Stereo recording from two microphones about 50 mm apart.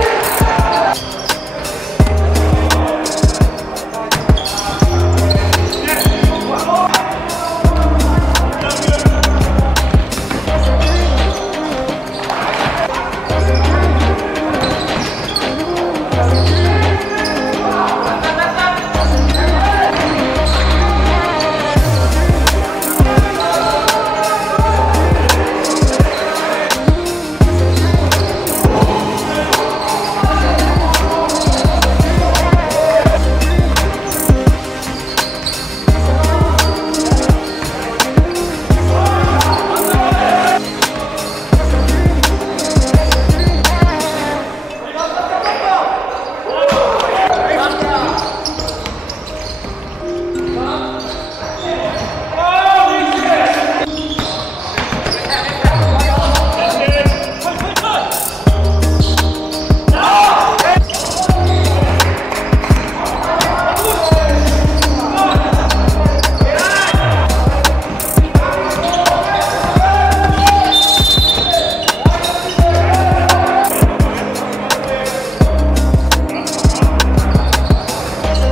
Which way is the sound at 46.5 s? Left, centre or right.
Right.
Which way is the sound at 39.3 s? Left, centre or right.
Centre.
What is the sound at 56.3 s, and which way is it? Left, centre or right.
Music, centre.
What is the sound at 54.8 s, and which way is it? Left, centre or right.
Basketball bounce, centre.